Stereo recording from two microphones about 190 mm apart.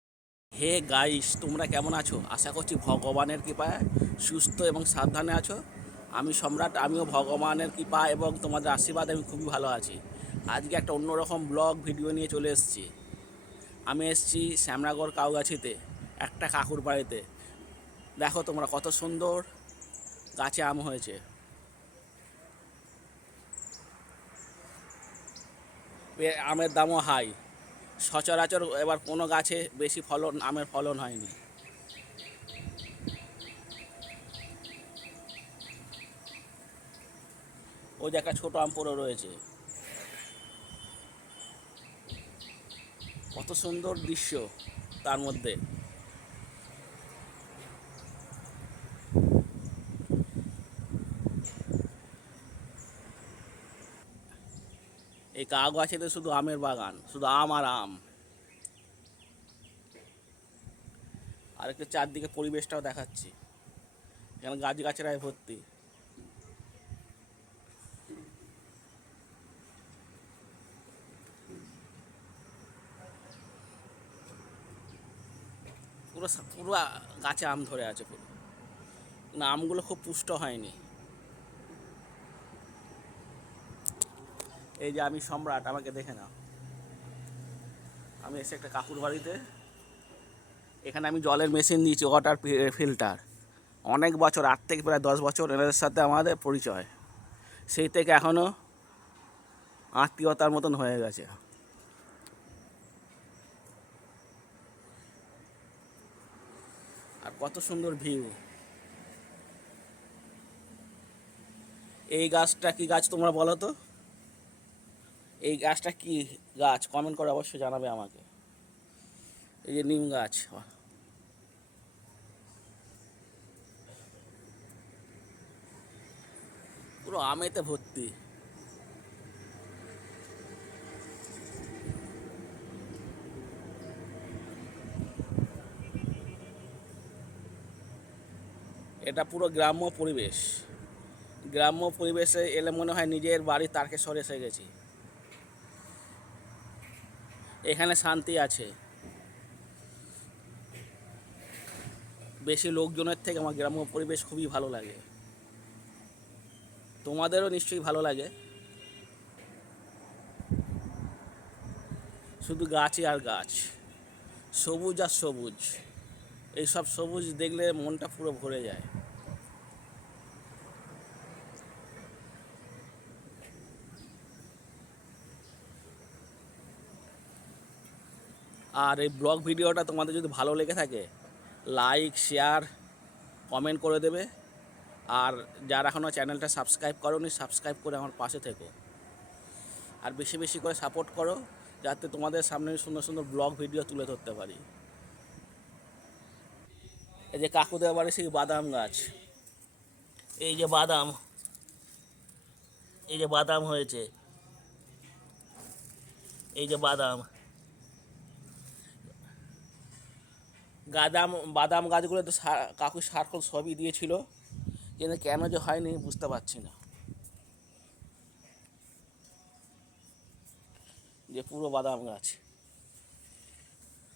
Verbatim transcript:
Hey guys, তোমরা কেমন আছো? আশা করছি ভগবানের কৃপায় সুস্থ এবং সাবধানে আছো। আমি সম্রাট, আমিও ভগবানের কৃপা এবং তোমাদের আশীর্বাদ আমি খুবই ভালো আছি। আজকে একটা অন্যরকম ব্লগ ভিডিও নিয়ে চলে এসেছি। আমি এসেছি শ্যামনগর কাউগাছিতে একটা কাকুর বাড়িতে। দেখো তোমরা কত সুন্দর গাছে আম হয়েছে। আমের দামও হাই। সচরাচর এবার কোনো গাছে বেশি ফলন আমের ফলন হয়নি। ওই যে একটা ছোটো আম পড়ে রয়েছে। কত সুন্দর দৃশ্য তার মধ্যে। এই কাউগাছিতে শুধু আমের বাগান, শুধু আম আর আম। আর একটু চারদিকে পরিবেশটাও দেখাচ্ছি। এখানে গাছ গাছেরাই ভর্তি। পুরো পুরো গাছে আম ধরে আছে পুরো, না আমগুলো খুব পুষ্ট হয়নি। এই যে আমি সম্রাট, আমাকে দেখে নাও। আমি এসে একটা কাকুর বাড়িতে। এখানে আমি জলের মেশিন দিয়েছি, ওয়াটার ফিল্টার। অনেক বছর, আট থেকে প্রায় দশ বছর এনাদের সাথে আমাদের পরিচয়। সেই থেকে এখনও আত্মীয়তার মতন হয়ে গেছে। আর কত সুন্দর ভিউ। এই গাছটা কি গাছ তোমরা বলো তো? এই গাছটা কি গাছ কমেন্ট করে অবশ্যই জানাবে আমাকে। এই যে নিম গাছ। পুরো আমেতে ভর্তি। এটা পুরো গ্রাম্য পরিবেশ। গ্রাম্য পরিবেশে এলে মনে হয় নিজের বাড়ির তারকেশ্বর এসে গেছি। এখানে শান্তি আছে। বেশি লোকজনের থেকে আমার গ্রাম্য পরিবেশ খুবই ভালো লাগে। তোমাদেরও নিশ্চয়ই ভালো লাগে। শুধু গাছই আর গাছ, সবুজ আর সবুজ। এইসব সবুজ দেখলে মনটা পুরো ভরে যায়। আর এই ব্লগ ভিডিওটা তোমাদের যদি ভালো লেগে থাকে, লাইক শেয়ার কমেন্ট করে দেবে। আর যারা এখনও চ্যানেলটা সাবস্ক্রাইব করোনি, সাবস্ক্রাইব করে আমার পাশে থেকো। আর বেশি বেশি করে সাপোর্ট করো, যাতে তোমাদের সামনে সুন্দর সুন্দর ব্লগ ভিডিও তুলে ধরতে পারি। এই যে কাকুদের বাড়ি সেই বাদাম গাছ। এই যে বাদাম, এই যে বাদাম হয়েছে। এই যে বাদাম গাদাম বাদাম গাছগুলো তো কাকু সার্কল সবই দিয়েছিল, কিন্তু কেন যে হয়নি বুঝতে পারছি না। যে পুরো বাদাম গাছ।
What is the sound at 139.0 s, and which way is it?
Speech, 10° left (ahead or behind).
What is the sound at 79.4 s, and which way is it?
Speech, 5° left (ahead or behind).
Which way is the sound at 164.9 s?
15° left (ahead or behind).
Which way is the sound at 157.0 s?
10° left (ahead or behind).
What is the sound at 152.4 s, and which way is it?
Speech, 15° left (ahead or behind).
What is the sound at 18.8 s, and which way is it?
Speech, 20° left (ahead or behind).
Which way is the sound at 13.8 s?
5° left (ahead or behind).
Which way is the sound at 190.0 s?
5° left (ahead or behind).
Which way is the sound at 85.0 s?
10° right (ahead or behind).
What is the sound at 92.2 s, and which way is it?
Speech, 10° left (ahead or behind).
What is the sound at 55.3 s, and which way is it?
A man's voice, 5° left (ahead or behind).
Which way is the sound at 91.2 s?
15° left (ahead or behind).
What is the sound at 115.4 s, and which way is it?
Speech, centre (ahead or behind).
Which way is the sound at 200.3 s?
5° left (ahead or behind).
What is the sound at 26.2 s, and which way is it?
Speech, 5° left (ahead or behind).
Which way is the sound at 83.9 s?
30° left (ahead or behind).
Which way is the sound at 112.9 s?
5° left (ahead or behind).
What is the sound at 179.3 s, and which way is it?
A man's voice, 5° left (ahead or behind).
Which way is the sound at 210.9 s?
10° left (ahead or behind).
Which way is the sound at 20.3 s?
Centre (ahead or behind).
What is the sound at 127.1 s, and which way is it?
Speech, 10° left (ahead or behind).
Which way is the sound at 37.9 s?
10° left (ahead or behind).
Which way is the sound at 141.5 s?
10° left (ahead or behind).